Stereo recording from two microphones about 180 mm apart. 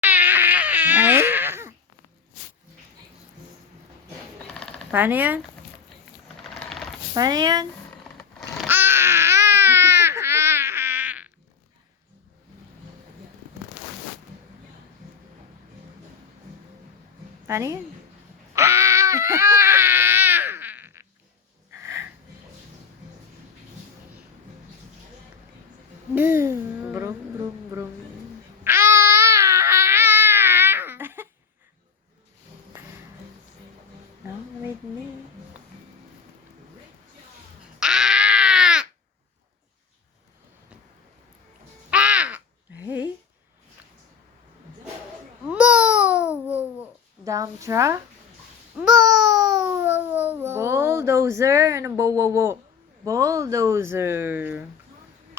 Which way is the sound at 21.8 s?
15° right (ahead or behind).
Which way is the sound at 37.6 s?
5° right (ahead or behind).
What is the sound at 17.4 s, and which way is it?
A woman's voice, 15° right (ahead or behind).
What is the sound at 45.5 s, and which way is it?
Babbling, 10° right (ahead or behind).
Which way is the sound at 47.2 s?
20° right (ahead or behind).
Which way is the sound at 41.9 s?
5° right (ahead or behind).